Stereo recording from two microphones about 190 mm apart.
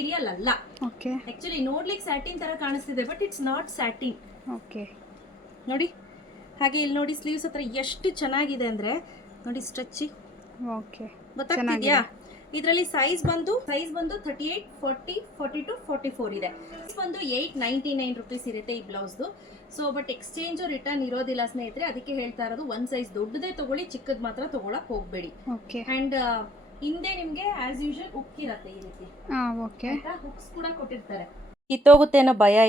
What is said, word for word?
Material ಅಲ್ಲ. Okay. Actually ನೋಡ್ಲಿಕ್ಕೆ satin ತರ ಕಾಣಿಸ್ತಿದೆ, but it's not satin. Okay ನೋಡಿ. ಹಾಗೆ ಇಲ್ಲಿ ನೋಡಿ ಸ್ಲೀವ್ಸ್ ಹತ್ರ ಎಷ್ಟು ಚೆನ್ನಾಗಿದೆ ಅಂದ್ರೆ ನೋಡಿ ಸ್ಟ್ರೆಚಿ. ಓಕೆ ಗೊತ್ತಾಗ್ತಿದ್ಯಾ? ಇದರಲ್ಲಿ ಸೈಜ್ ಬಂದು ಸೈಜ್ ಬಂದು thirty eight, forty, forty to forty four ಇದೆ. ಬಂದು ಏಟ್ ನೈಂಟಿ ನೈನ್ ರುಪೀಸ್ ಇರುತ್ತೆ ಈ ಬ್ಲೌಸ್ದು. ಸೊ ಬಟ್ ಎಕ್ಸ್ಚೇಂಜ್ ರಿಟರ್ನ್ ಇರೋದಿಲ್ಲ ಸ್ನೇಹಿತರೆ, ಅದಕ್ಕೆ ಹೇಳ್ತಾ ಇರೋದು ಒಂದ್ ಸೈಜ್ ದೊಡ್ಡದೇ ತಗೊಳ್ಳಿ, ಚಿಕ್ಕದ್ ಮಾತ್ರ ತಗೊಳಕ್ ಹೋಗ್ಬೇಡಿ. ಅಂಡ್ ಹಿಂದೆ ನಿಮ್ಗೆ ಆಸ್ ಯೂಶುವಲ್ ಹುಕ್ ಇರತ್ತೆ ಈ ರೀತಿ. ಹುಕ್ಸ್ ಕೂಡ ಕೊಟ್ಟಿರ್ತಾರೆ. ಕಿತ್ತೋಗುತ್ತೆ ಅನ್ನೋ ಭಯ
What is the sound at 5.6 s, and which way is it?
A woman's voice, 20° left (ahead or behind).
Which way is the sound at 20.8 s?
15° left (ahead or behind).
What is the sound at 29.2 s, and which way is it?
Speech, 5° right (ahead or behind).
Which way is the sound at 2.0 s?
15° left (ahead or behind).